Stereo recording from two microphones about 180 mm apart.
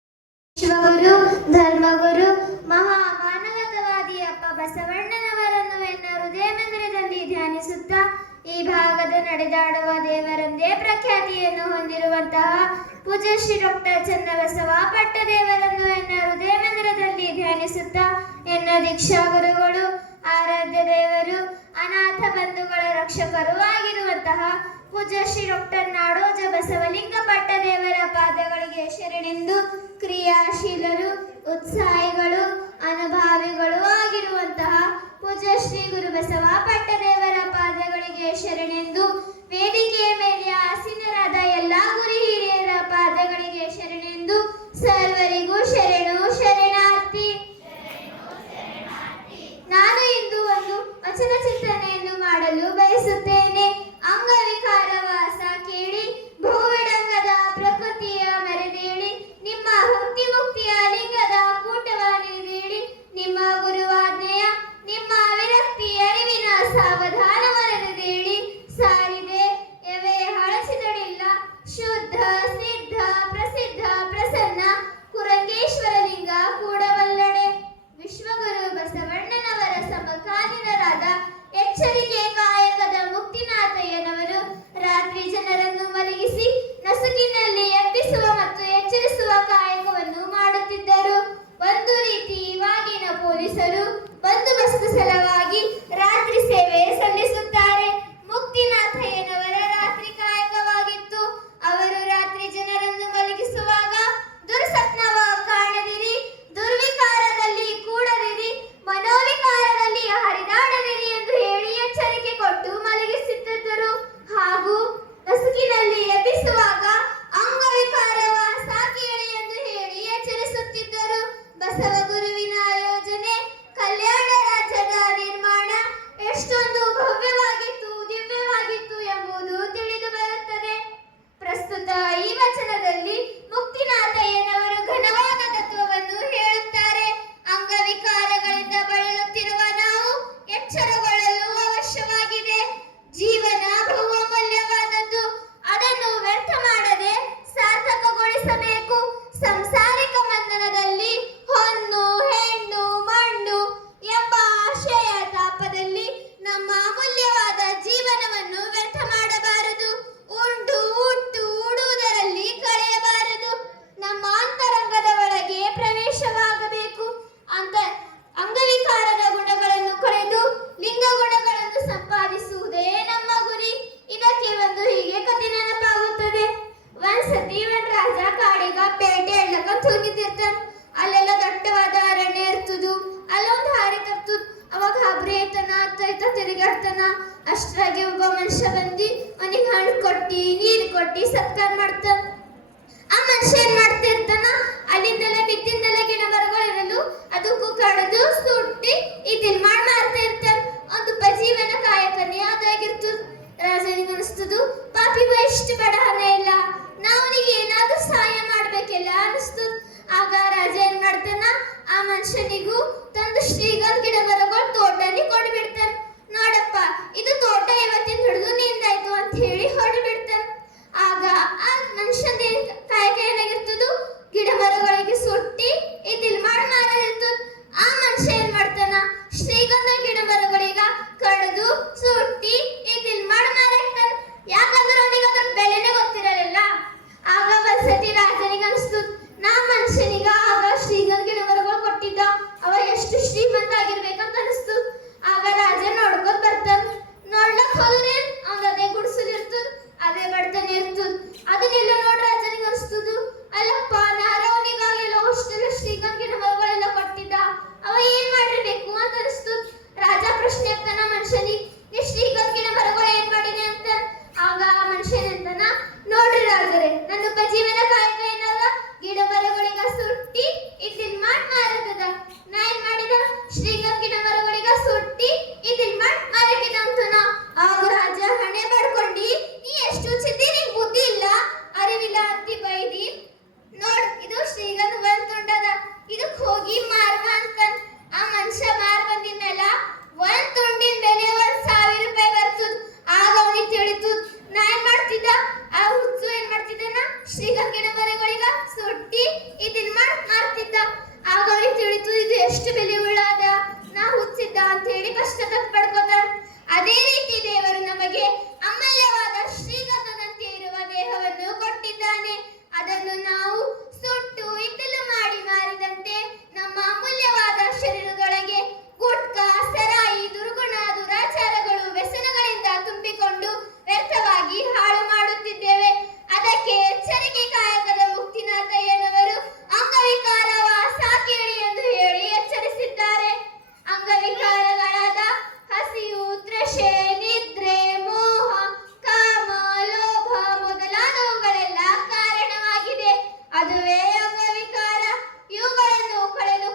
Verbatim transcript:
ವಿಶ್ವಗುರು, ಧರ್ಮಗುರು, ಮಹಾ ಮಾನವತಾವಾದಿ ಅಪ್ಪ ಬಸವಣ್ಣನವರನ್ನು ಎನ್ನ ಹೃದಯ ಮಂದಿರದಲ್ಲಿ ಧ್ಯಾನಿಸುತ್ತಾ ಈ ಭಾಗದ ನಡೆದಾಡುವ ದೇವರೆಂದೇ ಪ್ರಖ್ಯಾತಿಯನ್ನು ಹೊಂದಿರುವಂತಹ ಪೂಜ್ಯ ಶ್ರೀ ಡಾಕ್ಟರ್ ಚನ್ನಬಸವ ಪಟ್ಟದೇವರನ್ನು ಎನ್ನ ಹೃದಯ ಮಂದಿರದಲ್ಲಿ ಧ್ಯಾನಿಸುತ್ತಾ ಎನ್ನ ದೀಕ್ಷಾ ಗುರುಗಳು, ಆರಾಧ್ಯ ದೇವರು, ಅನಾಥ ಬಂಧುಗಳ ರಕ್ಷಕರು ಆಗಿರುವಂತಹ ಪೂಜ್ಯ ಶ್ರೀ ಡಾಕ್ಟರ್ ನಾಡೋಜ ಬಸವಲಿಂಗ ಪಟ್ಟದೇವರ ಪಾದಗಳಿಗೆ ಶರಣೆಂದು ಕ್ರಿಯಾಶೀಲರು, ಉತ್ಸಾಹಿಗಳು, ಅನುಭಾವಿಗಳು ಆಗಿರುವಂತಹ ಪೂಜ್ಯ ಶ್ರೀ ಗುರು ಬಸವ ಪಟ್ಟದೇವರ ಪಾದಗಳಿಗೆ ಶರಣೆಂದು ವೇದಿಕೆಯ ಮೇಲೆ ಆಸೀನರಾದ ಎಲ್ಲಾ ಗುರು ಹಿರಿಯರ ಪಾದಗಳಿಗೆ ಶರಣೆಂದು ಸರ್ವರಿಗೂ ಶರಣು ಶರಣಾರ್ಥಿ. ನಾನು ಇಂದು ಒಂದು ವಚನ ಚಿಂತನೆಯನ್ನು ಮಾಡಲು ಬಯಸುತ್ತೇನೆ. ಅಂಗವಿಕಾರವಾಸ ಕೇಳಿ ಬಹುವಿಡಂಗದ ಪ್ರಕೃತಿಯ ಮೆರೆದೇಳಿ ನಿಮ್ಮ ಭಕ್ತಿ ಮುಕ್ತಿಯ ಲಿಂಗದ ಕೂಟವ ನೆರೆದೇಳಿ ನಿಮ್ಮ ಗುರುವಾಜ್ಞೆಯ ನಿಮ್ಮ ವಿರಕ್ತಿ ಅರಿವಿನ ಸಾವಧಾನವನೆರೆದೇಳಿ ಸಾರಿದೆ ಎವೆ ಹಳಸಿದಳಿಲ್ಲ ಶುದ್ಧ ಸಿದ್ಧ ಪ್ರಸಿದ್ಧ ಪ್ರಸನ್ನ ಕುರಂಗೇಶ್ವರ ಲಿಂಗ ಕೂಡವಲ್ಲಡೆ. ವಿಶ್ವಗುರು ಬಸವಣ್ಣನವರ ಸಮಕಾಲೀನರಾದ ಎಚ್ಚರಿಕೆ ಕಾಯಕದ ಮುಕ್ತಿನಾಥಯ್ಯನವರು ರಾತ್ರಿ ಜನರನ್ನು ಮಲಗಿಸಿ ನಸುಕಿನಲ್ಲಿ ಎಬ್ಬಿಸುವ ಮತ್ತು ಎಚ್ಚರಿಸುವ ಕಾಯಕವನ್ನು ಮಾಡುತ್ತಿದ್ದರು. ಒಂದು ರೀತಿ ಇವಾಗಿನ ಪೊಲೀಸರು ಬಂದೋಬಸ್ತ್ ಸಲುವಾಗಿ ರಾತ್ರಿ ಸೇವೆ ಸಲ್ಲಿಸುತ್ತಾರೆ. ಮುಕ್ತಿನಾಥಯ್ಯನವರ ರಾತ್ರಿ ಕಾಯಕವಾಗಿತ್ತು. ಅವರು ರಾತ್ರಿ ಜನರನ್ನು ಮಲಗಿಸುವಾಗ ದುರ್ಸತ್ನವ ಕಾಣದಿರಿ, ದುರ್ವಿಕಾರದಲ್ಲಿ ಕೂಡದಿರಿ, ಮನೋವಿಕಾರದಲ್ಲಿ ಹರಿದಾಡದಿರಿ ಎಂದು ಹೇಳಿ ಎಚ್ಚರಿಕೆ ಕೊಟ್ಟು ಮಲಗಿಸುತ್ತಿದ್ದರು. ಹಾಗೂ ನಸುಕಿನಲ್ಲಿ ಎಬ್ಬಿಸುವಾಗ ಅಂಗವಿಕಾರವ ಸಾಕೇಳಿ ಎಂದು ಹೇಳಿ ಎಚ್ಚರಿಸುತ್ತಿದ್ದರು. ಬಸವ ಗುರುವಿನ ಯೋಜನೆ ಕಲ್ಯಾಣ ರಾಜ್ಯದ ನಿರ್ಮಾಣ ಎಷ್ಟೊಂದು ಭವ್ಯವಾಗಿತ್ತು, ದಿವ್ಯವಾಗಿತ್ತು ಎಂಬುದು ತಿಳಿದು ಬರುತ್ತದೆ. ಪ್ರಸ್ತುತ ಈ ವಚನದಲ್ಲಿ ಮುಕ್ತಿನಾಥಯ್ಯನವರು ಘನವಾದ ತತ್ವವನ್ನು ಹೇಳುತ್ತಾರೆ. ಅಂಗವಿಕಾರಗಳಿಂದ ಬಳಲುತ್ತಿರುವ ನಾವು ಎಚ್ಚರಗೊಳ್ಳಲು ಅವಶ್ಯವಾಗಿದೆ. ಜೀವನ ಬಹು ಅಮೂಲ್ಯವಾದದ್ದು. ಅದನ್ನು ವ್ಯರ್ಥ ಮಾಡದೆ ಸಾರ್ಥಕಗೊಳಿಸಬೇಕು. ಸಂಸಾರಿಕ ಬಂಧನದಲ್ಲಿ ಹೊನ್ನು ಹೆಣ್ಣು ಮಣ್ಣು ಎಂಬ ಆಶಯ ತಾಪದಲ್ಲಿ ನಮ್ಮ ಅಮೂಲ್ಯವಾದ ಜೀವನವನ್ನು ವ್ಯರ್ಥ ಮಾಡಬಾರದು. ಉಂಡು ಉಟ್ಟು ಉಡುವುದರಲ್ಲಿ ಕಳೆಯಬಾರದು. ನಮ್ಮ ಅಂತರಂಗದ ಒಳಗೆ ಪ್ರವೇಶವಾಗಬೇಕು. ಅಂತ ಅಂಗವಿಕಾರದ ಗುಣಗಳನ್ನು ಕಳೆದು ಲಿಂಗ ಗುಣಗಳನ್ನು ಸಂಪಾದಿಸುವುದೇ ನಮ್ಮ ಗುರಿ. ಇದಕ್ಕೆ ಒಂದು ಹೀಗೆ ಕಥೆ ನೆನಪಾಗುತ್ತದೆ. ಒಂದ್ಸತಿ ಒಂದ್ ರಾಜ ಕಾಡಿಗ ಪೇಟೆ ಎಳ್ಳಕ ತೂಗಿತಿರ್ತಾನ. ಅಲ್ಲೆಲ್ಲ ದಟ್ಟವಾದ ಅರಣ್ಯ ಇರ್ತದು. ಅಲ್ಲೊಂದು ಹಾರಿ ತಪ್ತದ. ಅವಾಗ ಹಬ್ರಿ ಐತನ ಅತ್ತ ತಿರುಗಾಡ್ತಾನ. ಅಷ್ಟ್ರಾಗಿ ಒಬ್ಬ ಮನುಷ್ಯ ಬಂದಿ ಅವನಿಗೆ ಹಣ್ಣು ಕೊಟ್ಟಿ ನೀರು ಕೊಟ್ಟಿ ಸತ್ಕಾರ ಮಾಡ್ತಾನ. ಆ ಮನುಷ್ಯ ಏನ್ ಮಾಡ್ತಿರ್ತಾನ, ಅಲ್ಲಿಂದಲೇ ಬಿತ್ತಿಂದಲೇ ಗಿಡ ಮರಗಳು ಇರಲು ಅದಕ್ಕೂ ಕಡಿದು ಸುಟ್ಟಿ ಇದನ್ ಮಾಡಿ ಮಾರ್ತಾ ಇರ್ತಾನ. ಒಂದು ಉಪಜೀವನ ಕಾಯಕನೇ ಅದಾಗಿರ್ತದ. ರಾಜನಿಗೆ ಅನಿಸ್ತದು, ಪಾಪಿಗೂ ಎಷ್ಟು ಬಡ ಹಣ ಇಲ್ಲ, ನಾವು ಅವನಿಗೆ ಏನಾದ್ರೂ ಸಹಾಯ ಮಾಡ್ಬೇಕೆಲ್ಲ ಅನಿಸ್ತದ. ಆಗ ರಾಜ ಏನ್ ಮಾಡ್ತಾನ, ಆ ಮನುಷ್ಯನಿಗೂ ತಂದು ಶ್ರೀಗಂಧ ಗಿಡ ಮರಗಳು ತೋಟದಲ್ಲಿ ಕೊಡ್ಬಿಡ್ತಾನ. ನೋಡಪ್ಪ, ಇದು ತೋಟ ಇವತ್ತಿನ ಹಿಡಿದು ನಿಂದಾಯ್ತು ಅಂತ ಹೇಳಿ ಹೊರಬಿಡ್ತಾನ. ಆಗ ಆ ಮನುಷ್ಯನ ಕಾಯಕ ಏನಾಗಿರ್ತದ, ಗಿಡ ಮರಗಳಿಗೆ ಸುಟ್ಟಿ ಇದಿಲ್ ಮಾಡಿ ಮಾರದಿರ್ತದ. ಆ ಮನುಷ್ಯ ಏನ್ ಮಾಡ್ತಾನ, ಶ್ರೀಗಂಧ ಗಿಡ ಮರಗಳಿಗ ಕಡಿದು ಸುಟ್ಟಿ ಇದಿಲ್ ಮಾಡಿ ಮಾರಾಕ್ತಾನ. ಯಾಕಂದ್ರೆ ಅವನಿಗೆ ಅದ್ರ ಬೆಲೆನೇ ಗೊತ್ತಿರಲಿಲ್ಲ. ಆಗ ಒಂದ್ಸತಿ ರಾಜನಿಗೆ ಅನಿಸ್ತದ, ನಾ ಮನುಷ್ಯನಿಗ ಆಗ ಶ್ರೀಗಂಧ ಗಿಡ ಮರಗಳು ಕೊಟ್ಟಿದ್ದ, ಅವ ಎಷ್ಟು ಶ್ರೀಮಂತ ಆಗಿರ್ಬೇಕಂತ ಅನಿಸ್ತದ. ಆಗ ರಾಜ ನೋಡ್ಕೊಂಡ್ ಬರ್ತಾನ. ನೋಡ್ಲಕ್ ಹೋದ್ರೆ ಅವ್ನ ಅದೇ ಗುಡಿಸಲ್ ಇರ್ತದ, ಅದೇ ಬಡತನ ಇರ್ತದ. ಅದನ್ನೆಲ್ಲ ನೋಡ್ ರಾಜನಿಗೆ ಅನಿಸ್ತದ, ಅಲ್ಲಪ್ಪ ನಾರ ಅವನಿಗಾಗೆಲ್ಲ ಅಷ್ಟೆಲ್ಲ ಶ್ರೀಗಂಧ ಗಿಡ ಮರಗಳೆಲ್ಲ ಕೊಟ್ಟಿದ್ದ, ಅವ ಏನ್ ಮಾಡಿರ್ಬೇಕು ಅಂತ ಅನಿಸ್ತದ. ರಾಜ ಪ್ರಶ್ನೆ ಆಗ್ತಾನ ಮನುಷ್ಯನಿಗೆ, ಈ ಶ್ರೀಗಂಧ ಗಿಡ ಮರಗಳು ಏನ್ ಮಾಡಿದೆ ಅಂತ. ಆಗ ಆ ಮನುಷ್ಯ ಏನಂತಾನ, ನೋಡ್ರಿ ರಾಜರೇ, ನನ್ನ ಉಪಜೀವನ ಕಾಯಕ ಏನಲ್ಲ, ಗಿಡ ಮರಗಳಿಗ ಸುಟ್ಟಿ ಇದನ್ ಮಾಡಿ ಮಾರತದ. ನಾ ಏನ್ ಮಾಡಿದ, ಶ್ರೀಗಂಧ ಗಿಡ ಮರಗಳಿಗ ಸುಟ್ಟಿ ಇದನ್ ಮಾಡಿ ಮಾರಕಿದ ಅಂತನ. ಆಗ ರಾಜ ಹಣೆ ಬಡ್ಕೊಂಡಿ, ನೀ ಎಷ್ಟು ಚಿದ್ದಿ, ನಿಂಗೆ ಬುದ್ಧಿ ಇಲ್ಲ, ಅರಿವಿಲ್ಲ ಅಂತಿ ಬೈದಿ. ನೋಡ್, ಇದು ಶ್ರೀಗಂಧ ಒಂದ್ ತುಂಡದ, ಇದಕ್ ಹೋಗಿ ಮಾರ್ಬ ಅಂತನ್. ಆ ಮನುಷ್ಯ ಮಾರ್ ಬಂದಿದ್ಮೇಲ ಒಂದ್ ತುಂಡಿನ ಬೆಲೆ ಒಂದ್ ಸಾವಿರ ರೂಪಾಯಿ ಬರ್ತದ. ಆಗ ಅವನಿಗೆ ತಿಳಿತದ, ನಾ ಏನ್ ಮಾಡ್ತಿದ್ದ, ಆ ಹುಚ್ಚು ಏನ್ ಮಾಡ್ತಿದ್ದಾನ, ಶ್ರೀಗಂಧ ಗಿಡ ಮರಗಳಿಗ ಸುಟ್ಟಿ ಇದನ್ ಮಾಡಿ ಮಾರ್ತಿದ್ದ. ಆಗ ಅವನಿಗೆ ತಿಳಿತು, ಇದು ಎಷ್ಟು ಬೆಲೆ ಉಳ್ಳಾದ, ನಾ ಹುಚ್ಚಿದ್ದ ಅಂತ ಹೇಳಿ ಪಶ್ಚಾತ್ತಾಪ ಪಡ್ಕೋತಾನ. ಅದೇ ರೀತಿ ದೇವರು ನಮಗೆ ಅಮೂಲ್ಯವಾದ ಶ್ರೀಗಂಧದಂತೆ ಇರುವ ದೇಹವನ್ನು ಕೊಟ್ಟಿದ್ದಾನೆ. ಅದನ್ನು ನಾವು ಸುಟ್ಟು ಇದ್ದಲು ಮಾಡಿ ಮಾರಿದಂತೆ ನಮ್ಮ ಅಮೂಲ್ಯವಾದ ಶರೀರದೊಳಗೆ ಗುಟ್ಕ, ಸರಾಯಿ, ದುರ್ಗುಣ, ದುರಾಚಾರಗಳು, ವ್ಯಸನಗಳಿಂದ ತುಂಬಿಕೊಂಡು ವ್ಯರ್ಥವಾಗಿ ಹಾಳು ಮಾಡುತ್ತಿದ್ದೇವೆ. ಅದಕ್ಕೆ ಎಚ್ಚರಿಕೆ ಕಾಯಕದ ಮುಕ್ತಿನಾಥ ಎನ್ನುವರು ಅಂಗವಿಕಾರವ ಸಾಕೇಳಿ ಎಂದು ಹೇಳಿ ಎಚ್ಚರಿಸಿದ್ದಾರೆ. ಅಂಗವಿಕಾರಗಳಾದ ಹಸಿವು, ತೃಷೆ, ನಿದ್ರೆ, ಮೋಹ, ಕಾಮ, ಲೋಭ ಮೊದಲಾದವುಗಳೆಲ್ಲ ಕಾರಣವಾಗಿದೆ. ಅದುವೇ ಅಂಗವಿಕಾರ. ಇವುಗಳನ್ನು ಕಳೆದು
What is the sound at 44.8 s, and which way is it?
Speech, 60° left (ahead or behind).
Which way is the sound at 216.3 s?
60° left (ahead or behind).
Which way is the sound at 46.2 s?
60° left (ahead or behind).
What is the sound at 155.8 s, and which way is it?
Child singing, 45° right (ahead or behind).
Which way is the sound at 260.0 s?
55° left (ahead or behind).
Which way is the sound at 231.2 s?
60° left (ahead or behind).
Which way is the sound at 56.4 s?
60° left (ahead or behind).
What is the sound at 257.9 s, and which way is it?
Child singing, 60° left (ahead or behind).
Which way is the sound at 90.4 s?
60° left (ahead or behind).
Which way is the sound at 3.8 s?
60° left (ahead or behind).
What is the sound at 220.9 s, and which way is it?
Child singing, 60° left (ahead or behind).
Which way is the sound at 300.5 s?
60° left (ahead or behind).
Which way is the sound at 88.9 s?
60° left (ahead or behind).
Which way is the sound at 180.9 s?
55° left (ahead or behind).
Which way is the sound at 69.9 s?
60° left (ahead or behind).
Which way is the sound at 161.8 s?
55° right (ahead or behind).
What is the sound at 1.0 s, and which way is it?
Child singing, 70° left (ahead or behind).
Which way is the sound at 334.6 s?
60° left (ahead or behind).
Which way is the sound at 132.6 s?
15° left (ahead or behind).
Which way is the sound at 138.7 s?
55° left (ahead or behind).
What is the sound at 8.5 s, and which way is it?
A woman's voice, 60° left (ahead or behind).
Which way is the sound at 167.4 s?
30° left (ahead or behind).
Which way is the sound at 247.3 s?
65° left (ahead or behind).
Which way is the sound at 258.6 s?
55° left (ahead or behind).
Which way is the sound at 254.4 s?
60° left (ahead or behind).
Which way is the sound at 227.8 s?
60° left (ahead or behind).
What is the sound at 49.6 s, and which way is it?
Child singing, 60° left (ahead or behind).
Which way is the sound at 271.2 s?
55° left (ahead or behind).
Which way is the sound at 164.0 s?
15° right (ahead or behind).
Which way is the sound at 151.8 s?
30° left (ahead or behind).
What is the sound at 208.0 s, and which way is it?
Child singing, 60° left (ahead or behind).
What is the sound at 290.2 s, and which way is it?
Child singing, 55° left (ahead or behind).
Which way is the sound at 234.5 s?
65° left (ahead or behind).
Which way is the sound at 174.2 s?
75° left (ahead or behind).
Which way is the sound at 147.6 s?
75° left (ahead or behind).